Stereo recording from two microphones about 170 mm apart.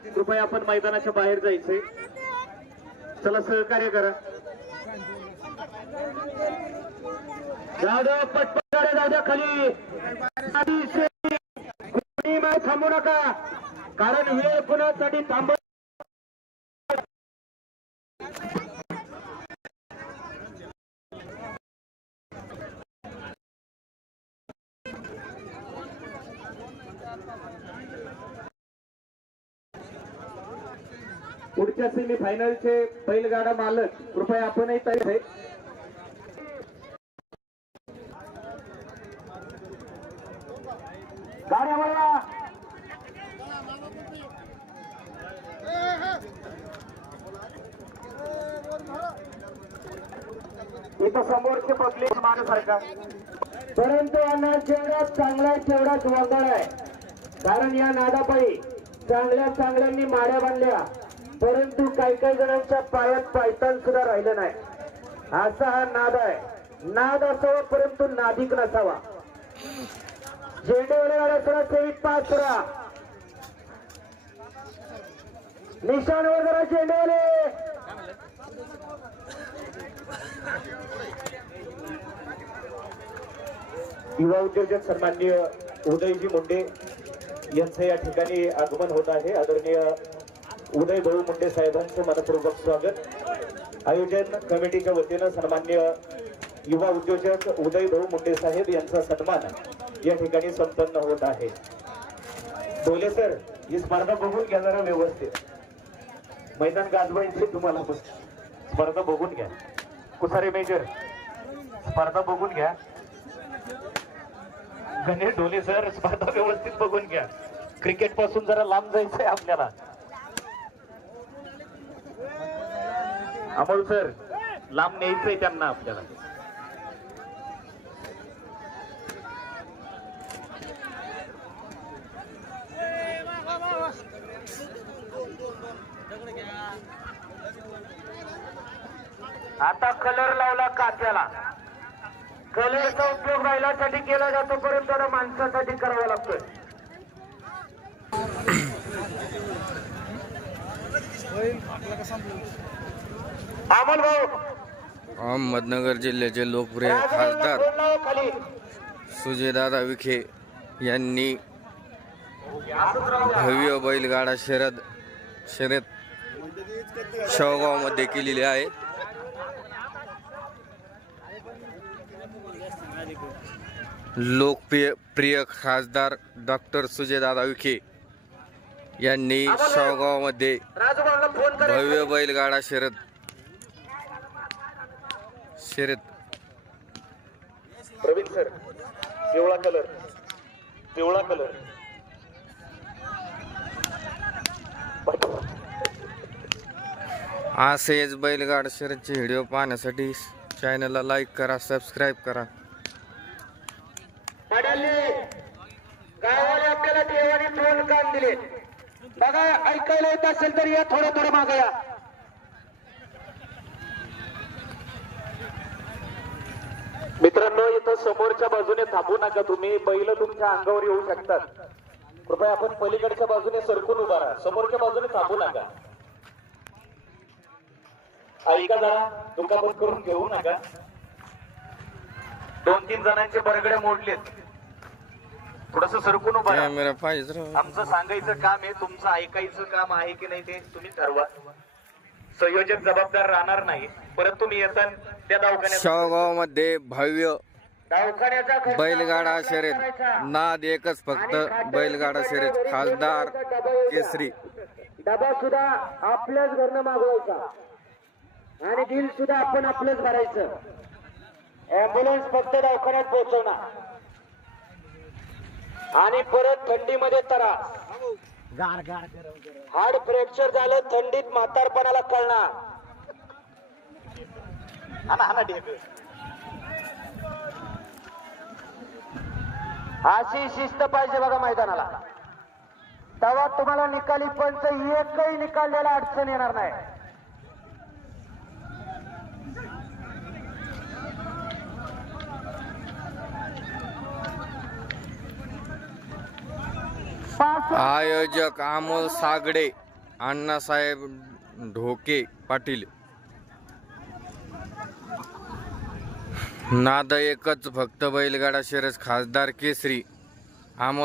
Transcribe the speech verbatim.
कृपया आपण मैदानाच्या बाहेर जायचंय. चला सहकार्य करा. जाऊ पटपट जाऊ द्या खाली. थांबू नका कारण वेळ कुणासाठी थांब. पुढच्या सेमी फायनलचे बैलगाडा मालक कृपया आपणही तयार आहे. गाड्या वळवा. इथं समोरचे पब्लिक मानसारखा परंतु यांना जेवढा चांगला आहे तेवढा जबाबदार आहे. कारण या नादापायी चांगल्या चांगल्यांनी माड्या बांधल्या परंतु काही काही जणांच्या पायात पायतान सुद्धा राहिलं नाही. असा हा नाद आहे. नाद असावा परंतु नादिक नसावा. झेंडेवाल्या सेवित पाच करा. निशाणवर जरा झेंडेवाले. युवा उद्योजक सन्माननीय उदयजी मुंडे यांचं या ठिकाणी आगमन होत आहे. आदरणीय उदय भाऊ मुंडे साहेबांचं मनपूर्वक स्वागत. आयोजन कमिटीच्या वतीनं सन्माननीय युवा उद्योजक उदय भाऊ मुंडे साहेब यांचा सन्मान या ठिकाणी संपन्न होत आहे. बोले सर ही स्पर्धा बघून घ्या जरा व्यवस्थित. मैदान गाजवायचे तुम्हाला स्पर्धा बघून घ्या. कुसारे मेजर स्पर्धा बघून घ्या. गणेश ढोले सर स्पर्धा व्यवस्थित बघून घ्या. क्रिकेट पासून जरा लांब जायचंय आपल्याला. अमोल सर लांब न्यायचंय त्यांना आपल्याला. आता कलर लावला कात्याला. कलरचा उपयोग बैलासाठी केला जातो परंतु आता माणसासाठी करावा लागतोय. अमोल भाऊ अहमदनगर जिल्ह्याचे लोकप्रिय खासदार सुजयदादा विखे यांनी भव्य बैलगाडा शर्यत शर्यत शेवगाव मध्ये केलेली आहे. लोकप्रिय प्रिय खासदार डॉक्टर सुजयदादा विखे यांनी शेवगावमध्ये भव्य बैलगाडा शर्यत शर्यत प्रवीण सर पिवळा कलर पिवळा कलर असेच बैलगाडा शर्यतचे व्हिडिओ पाहण्यासाठी चॅनलला लाईक करा, सबस्क्राईब करा. गावाला आपल्याला देवाने दोन काम दिले बघा, ऐकायला येत असेल तर या थोडं थोडं मागे या. मित्रांनो, इथं समोरच्या बाजूने थांबू नका तुम्ही, बैल तुमच्या अंगावर येऊ शकतात. कृपया आपण पलीकडच्या बाजूने सरकून उभा राहा, समोरच्या बाजूने थांबू नका. ऐका जरा, दुखापत करून घेऊ नका. दोन तीन जणांचे बरगडे मोडलेत, थोडस सरकून उभा राहा. आमचं सांगायचं काम आहे, तुमचं ऐकायचं काम आहे की नाही ते तुम्ही ठरवा. संयोजक जबाबदार राहणार नाही. परत तुम्ही येतात त्या दवाखान्यात, शेवगाव मध्ये भव्य बैलगाडा शर्यत, नाद एकच फक्त बैलगाडा शर्यत. खासदार केसरी डबा सुद्धा आपल्याच घरनं मागवायचा आणि बिल सुद्धा आपण आपलंच भरायचं. अँब्युलन्स फक्त दवाखान्यात पोहोचवणार आणि परत थंडीमध्ये त्रास, हाड फ्रॅक्चर झालं थंडीत म्हातारपणाला कळणार. अशी शिस्त पाहिजे बघा मैदानाला, तेव्हा तुम्हाला निकाली पंच एकही निकाल द्यायला अडचण येणार नाही. आयोजक अमोल सागडे, अण्णासाहेब ढोके पाटील. नाद एकच फक्त बैलगाडा शर्यत, खासदार केसरी. अमोल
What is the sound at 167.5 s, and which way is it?
Speech, 15° left (ahead or behind).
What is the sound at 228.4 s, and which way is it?
A man's voice, 45° left (ahead or behind).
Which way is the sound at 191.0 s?
45° left (ahead or behind).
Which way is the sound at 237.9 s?
65° left (ahead or behind).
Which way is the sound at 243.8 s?
25° left (ahead or behind).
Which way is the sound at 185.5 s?
10° left (ahead or behind).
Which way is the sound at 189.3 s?
80° left.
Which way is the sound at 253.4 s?
80° left.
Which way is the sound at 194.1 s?
50° left (ahead or behind).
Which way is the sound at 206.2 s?
80° left.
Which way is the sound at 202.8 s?
10° right (ahead or behind).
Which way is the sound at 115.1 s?
35° left (ahead or behind).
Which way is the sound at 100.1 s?
55° left (ahead or behind).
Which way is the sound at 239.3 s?
70° left (ahead or behind).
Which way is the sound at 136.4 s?
25° left (ahead or behind).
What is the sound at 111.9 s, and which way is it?
A man's voice, 10° right (ahead or behind).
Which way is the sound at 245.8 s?
15° left (ahead or behind).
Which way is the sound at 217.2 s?
35° left (ahead or behind).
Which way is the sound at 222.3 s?
35° left (ahead or behind).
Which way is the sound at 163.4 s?
10° left (ahead or behind).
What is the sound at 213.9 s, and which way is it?
Vehicle, 30° right (ahead or behind).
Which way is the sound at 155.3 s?
15° left (ahead or behind).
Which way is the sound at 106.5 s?
55° left (ahead or behind).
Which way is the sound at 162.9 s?
35° left (ahead or behind).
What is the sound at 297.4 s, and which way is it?
Speech, 5° left (ahead or behind).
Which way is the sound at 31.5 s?
20° left (ahead or behind).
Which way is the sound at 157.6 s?
45° left (ahead or behind).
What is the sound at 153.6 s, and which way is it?
A man's voice, 50° left (ahead or behind).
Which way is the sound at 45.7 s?
90° left.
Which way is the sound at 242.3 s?
65° left (ahead or behind).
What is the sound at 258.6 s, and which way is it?
Speech, 65° left (ahead or behind).